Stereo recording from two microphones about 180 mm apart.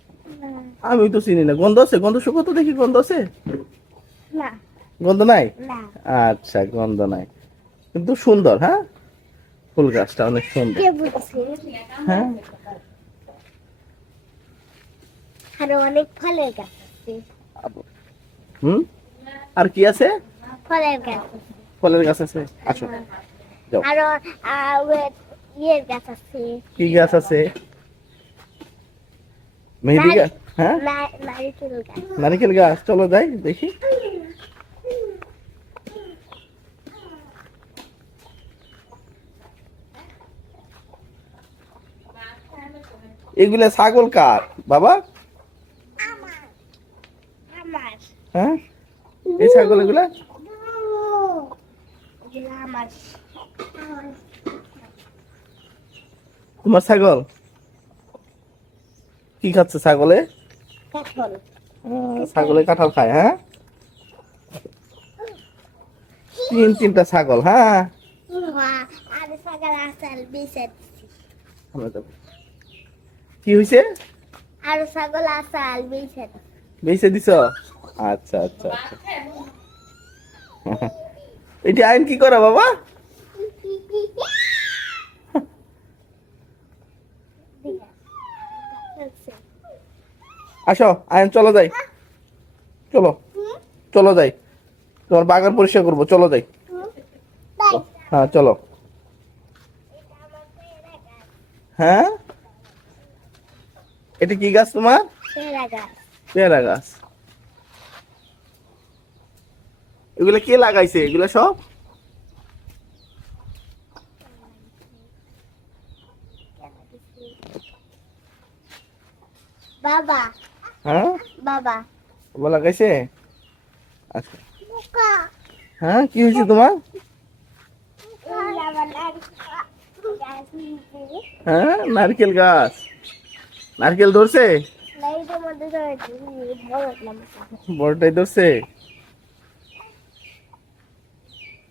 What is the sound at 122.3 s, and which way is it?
Speech, 10° left (ahead or behind).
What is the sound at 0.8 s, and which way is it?
Speech, 15° left (ahead or behind).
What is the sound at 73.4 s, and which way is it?
Speech, 15° left (ahead or behind).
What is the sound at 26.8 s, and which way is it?
Speech, 15° left (ahead or behind).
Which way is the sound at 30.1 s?
15° left (ahead or behind).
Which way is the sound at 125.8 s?
15° left (ahead or behind).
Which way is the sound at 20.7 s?
Centre (ahead or behind).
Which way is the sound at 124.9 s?
40° right (ahead or behind).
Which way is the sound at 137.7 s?
15° left (ahead or behind).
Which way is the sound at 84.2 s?
5° left (ahead or behind).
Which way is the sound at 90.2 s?
5° right (ahead or behind).